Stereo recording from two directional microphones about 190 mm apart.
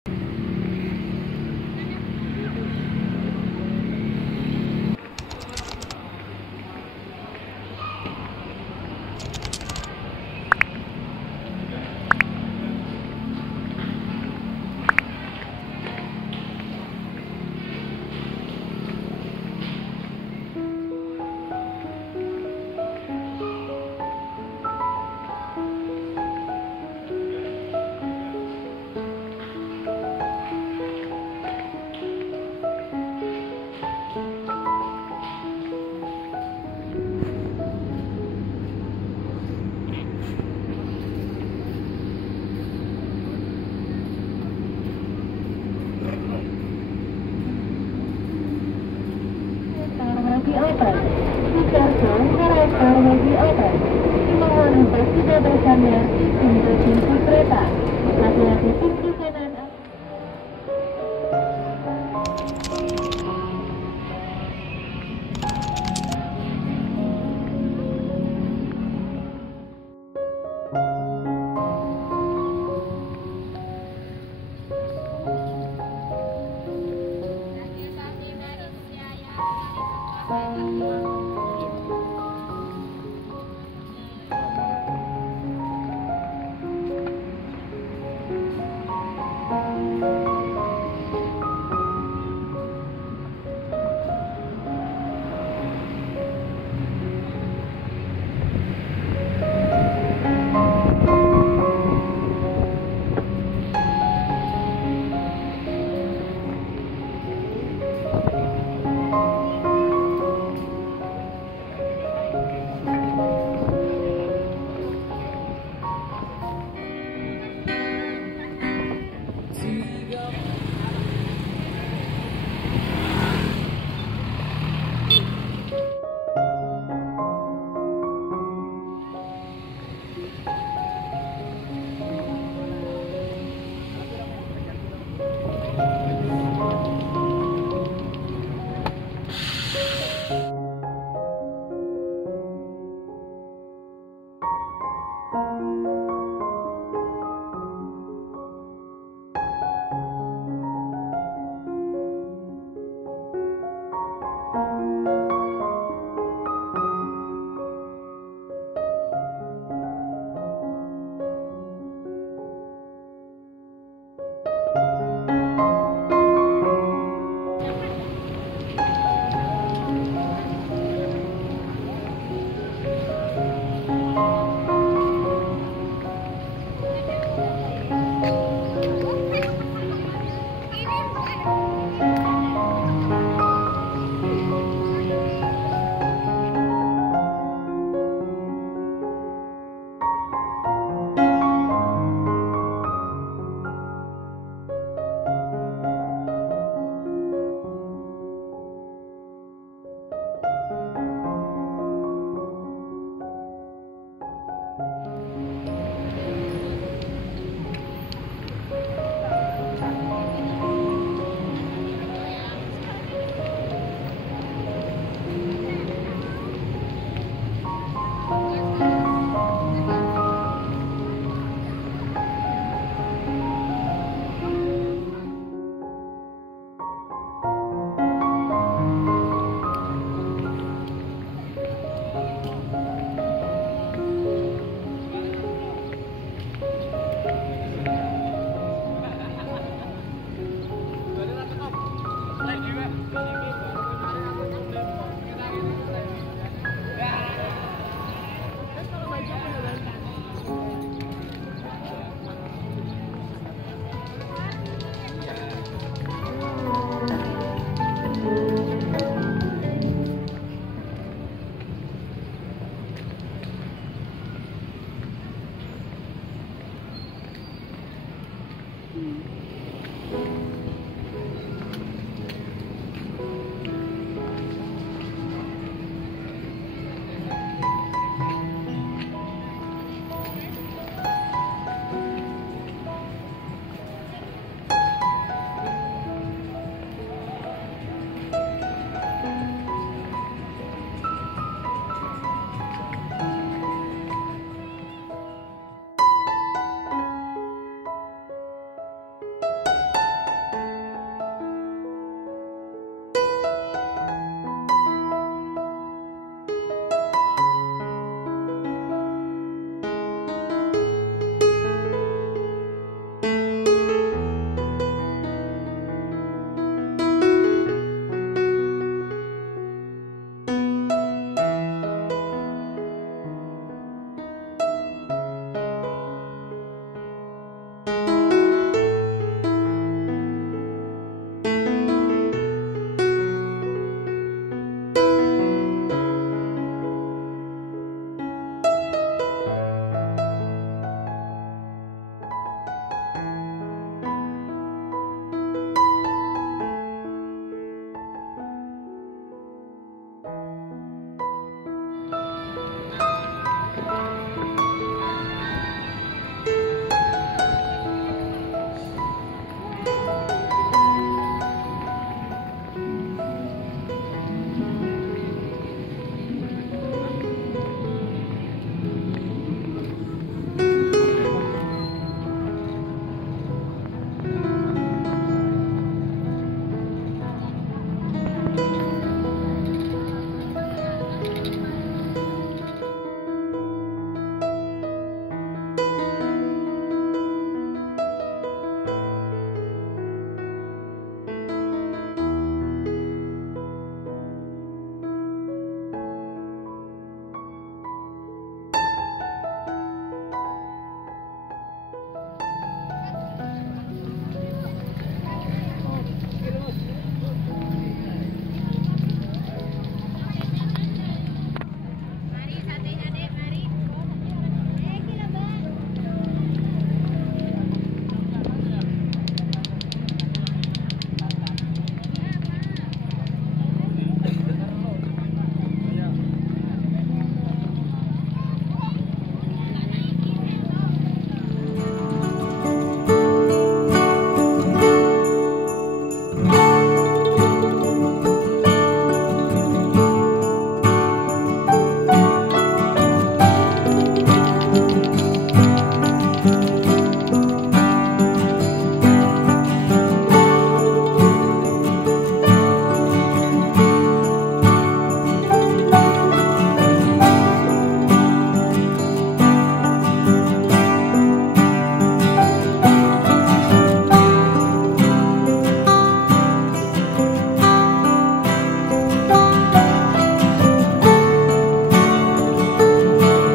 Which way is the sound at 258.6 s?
30° right (ahead or behind).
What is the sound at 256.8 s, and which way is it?
Music, 15° left (ahead or behind).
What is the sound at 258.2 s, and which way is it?
Music, 20° right (ahead or behind).